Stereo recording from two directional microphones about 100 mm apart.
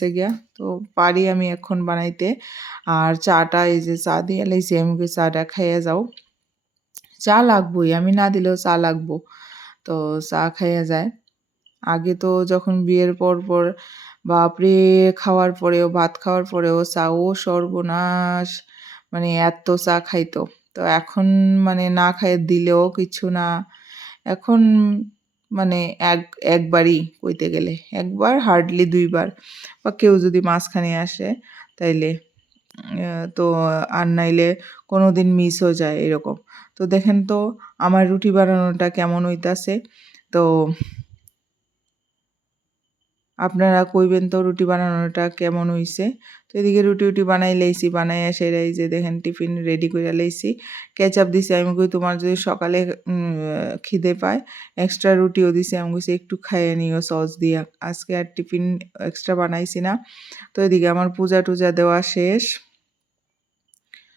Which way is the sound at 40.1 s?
25° right (ahead or behind).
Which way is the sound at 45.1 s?
25° right (ahead or behind).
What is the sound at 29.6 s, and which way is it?
Speech, 20° right (ahead or behind).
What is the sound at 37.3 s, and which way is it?
Speech, 25° right (ahead or behind).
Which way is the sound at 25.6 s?
35° right (ahead or behind).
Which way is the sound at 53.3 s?
25° right (ahead or behind).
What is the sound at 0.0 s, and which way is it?
Speech, 40° right (ahead or behind).